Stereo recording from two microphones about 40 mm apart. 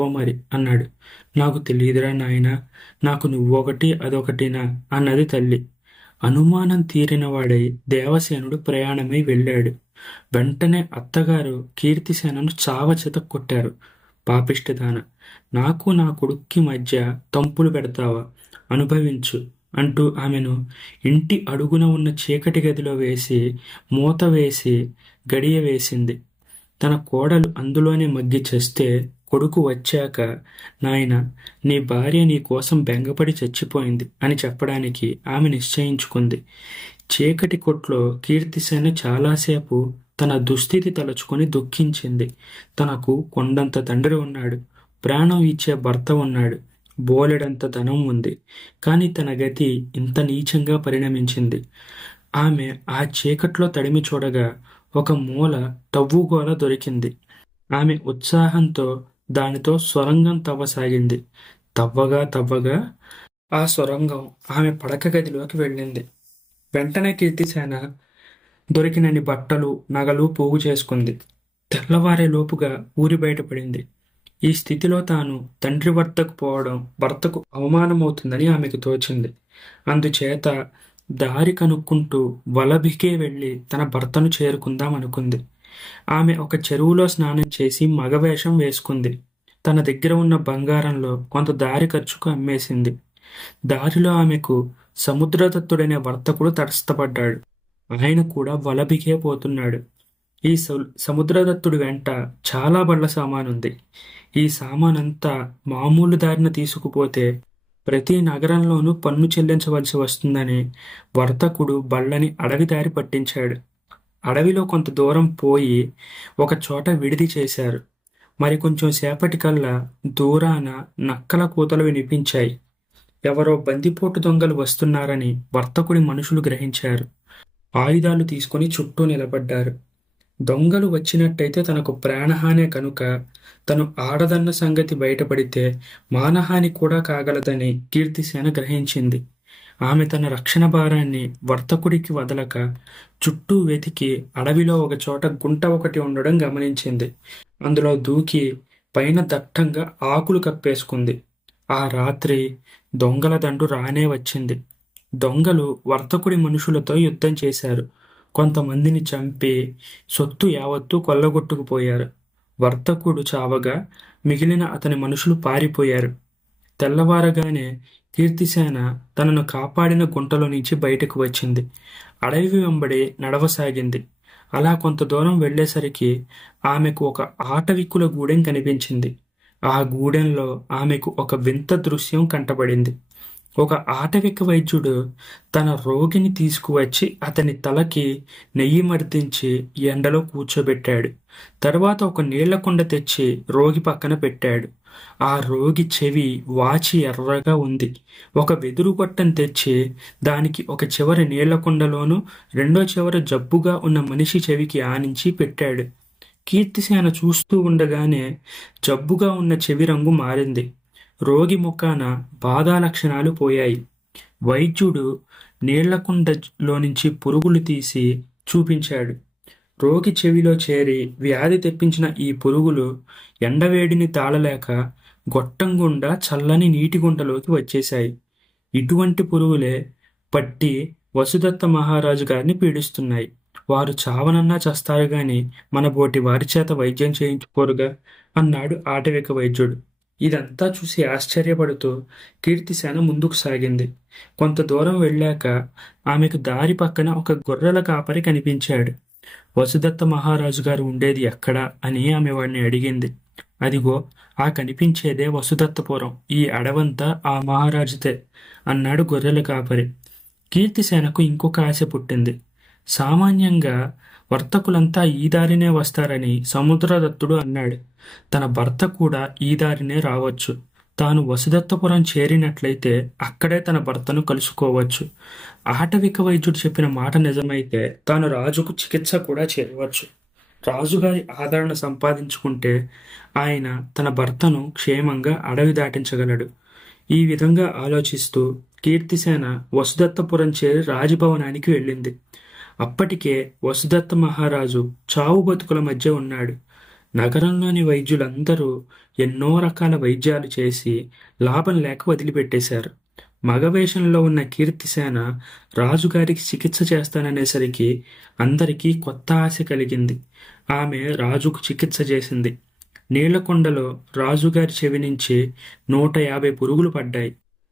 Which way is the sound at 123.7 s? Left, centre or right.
Centre.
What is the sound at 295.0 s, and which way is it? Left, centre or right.
Speech, centre.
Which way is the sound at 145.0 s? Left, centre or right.
Centre.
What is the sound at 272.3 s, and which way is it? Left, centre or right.
Speech, centre.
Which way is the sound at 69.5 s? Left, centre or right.
Centre.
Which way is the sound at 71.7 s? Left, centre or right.
Centre.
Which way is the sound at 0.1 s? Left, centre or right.
Centre.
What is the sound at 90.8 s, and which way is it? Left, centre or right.
Speech, centre.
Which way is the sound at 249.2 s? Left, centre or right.
Centre.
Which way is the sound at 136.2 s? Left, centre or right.
Centre.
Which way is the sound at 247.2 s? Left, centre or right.
Centre.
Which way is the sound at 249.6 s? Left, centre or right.
Centre.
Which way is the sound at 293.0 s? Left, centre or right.
Centre.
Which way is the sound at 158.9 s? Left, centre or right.
Centre.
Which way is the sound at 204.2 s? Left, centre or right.
Centre.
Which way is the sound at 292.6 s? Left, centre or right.
Centre.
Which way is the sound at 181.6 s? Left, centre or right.
Centre.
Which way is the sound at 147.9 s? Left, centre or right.
Centre.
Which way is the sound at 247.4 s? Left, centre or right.
Centre.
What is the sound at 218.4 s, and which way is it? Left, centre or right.
Speech, centre.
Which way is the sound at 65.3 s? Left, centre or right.
Centre.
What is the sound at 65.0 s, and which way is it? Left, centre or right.
Speech, left.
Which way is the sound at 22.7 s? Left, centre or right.
Centre.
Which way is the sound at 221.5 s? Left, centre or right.
Left.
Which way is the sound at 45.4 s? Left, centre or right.
Centre.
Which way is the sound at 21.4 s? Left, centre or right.
Centre.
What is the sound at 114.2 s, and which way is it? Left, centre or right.
Speech, centre.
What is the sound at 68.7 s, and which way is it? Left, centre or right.
Speech, left.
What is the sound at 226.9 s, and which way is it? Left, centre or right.
Speech, centre.